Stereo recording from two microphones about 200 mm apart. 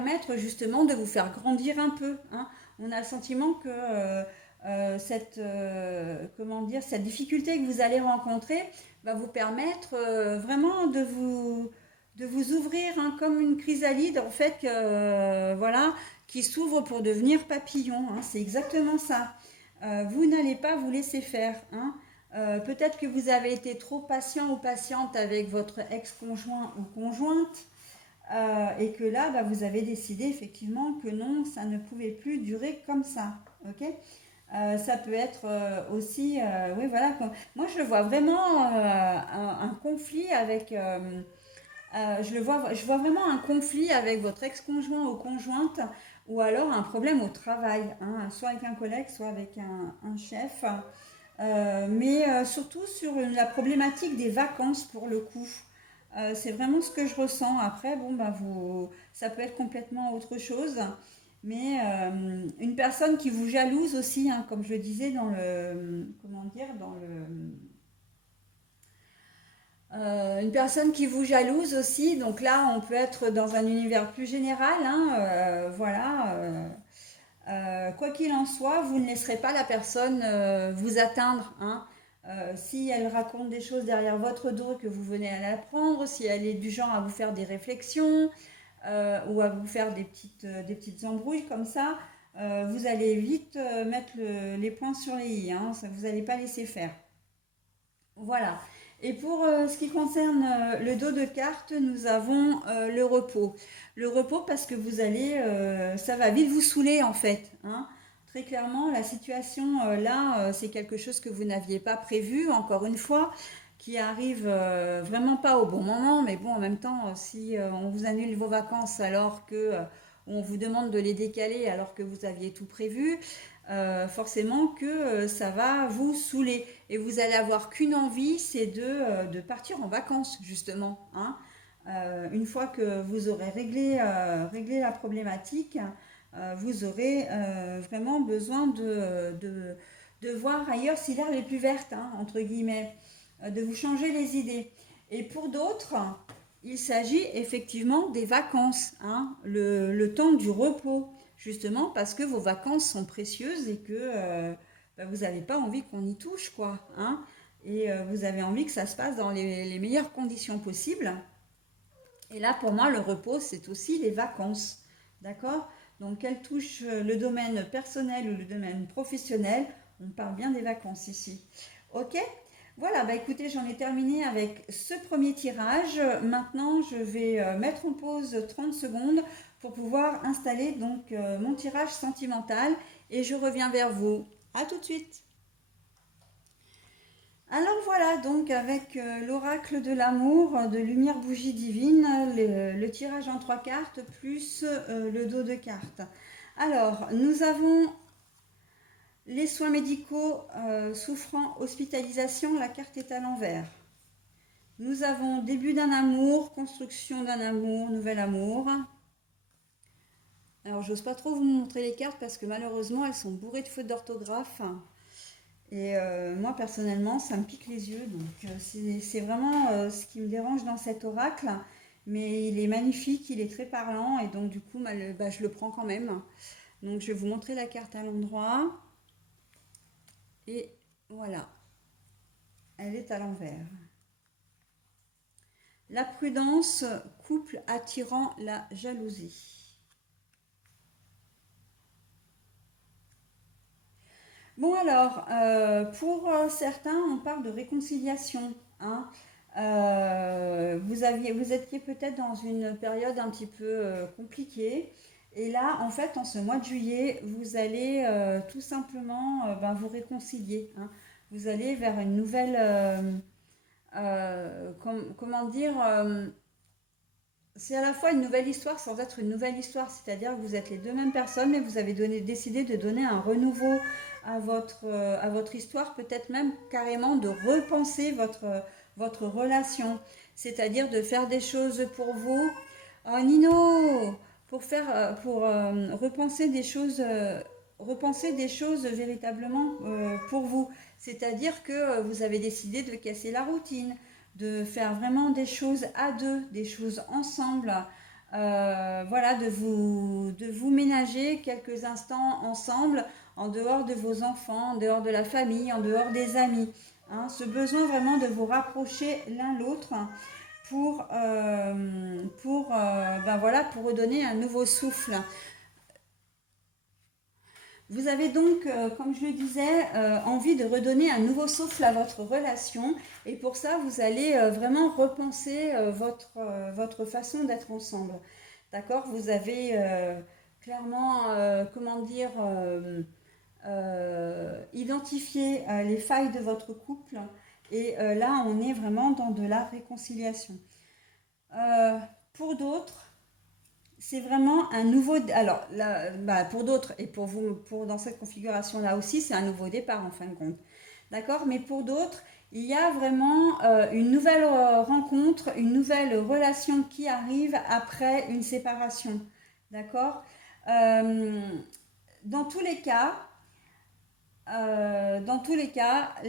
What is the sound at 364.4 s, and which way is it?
Speech, 45° right (ahead or behind).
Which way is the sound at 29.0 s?
45° right (ahead or behind).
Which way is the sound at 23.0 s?
50° right (ahead or behind).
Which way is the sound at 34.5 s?
50° right (ahead or behind).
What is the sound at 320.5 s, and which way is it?
A woman's voice, 50° right (ahead or behind).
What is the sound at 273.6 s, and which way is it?
A woman's voice, 40° right (ahead or behind).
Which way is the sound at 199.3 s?
50° right (ahead or behind).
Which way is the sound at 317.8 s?
50° right (ahead or behind).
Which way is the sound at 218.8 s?
50° right (ahead or behind).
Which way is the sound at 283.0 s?
50° right (ahead or behind).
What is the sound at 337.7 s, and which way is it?
A woman's voice, 45° right (ahead or behind).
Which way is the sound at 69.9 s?
50° right (ahead or behind).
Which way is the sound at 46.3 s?
45° right (ahead or behind).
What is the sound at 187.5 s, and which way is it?
A woman's voice, 50° right (ahead or behind).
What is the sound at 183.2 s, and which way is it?
A woman's voice, 50° right (ahead or behind).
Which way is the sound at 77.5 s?
50° right (ahead or behind).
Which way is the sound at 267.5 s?
50° right (ahead or behind).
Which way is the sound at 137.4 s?
50° right (ahead or behind).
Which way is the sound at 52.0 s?
45° right (ahead or behind).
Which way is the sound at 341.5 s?
45° right (ahead or behind).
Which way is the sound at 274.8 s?
50° right (ahead or behind).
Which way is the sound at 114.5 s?
50° right (ahead or behind).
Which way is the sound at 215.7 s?
50° right (ahead or behind).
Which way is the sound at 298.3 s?
50° right (ahead or behind).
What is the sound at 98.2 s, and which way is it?
A woman's voice, 50° right (ahead or behind).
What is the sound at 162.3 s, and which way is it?
A woman's voice, 50° right (ahead or behind).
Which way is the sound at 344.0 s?
45° right (ahead or behind).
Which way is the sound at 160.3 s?
50° right (ahead or behind).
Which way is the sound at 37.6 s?
45° right (ahead or behind).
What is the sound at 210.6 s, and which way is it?
Speech, 45° right (ahead or behind).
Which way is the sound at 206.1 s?
50° right (ahead or behind).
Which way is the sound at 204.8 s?
50° right (ahead or behind).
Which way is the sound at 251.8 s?
45° right (ahead or behind).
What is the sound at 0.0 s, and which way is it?
Speech, 50° right (ahead or behind).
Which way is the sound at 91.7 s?
50° right (ahead or behind).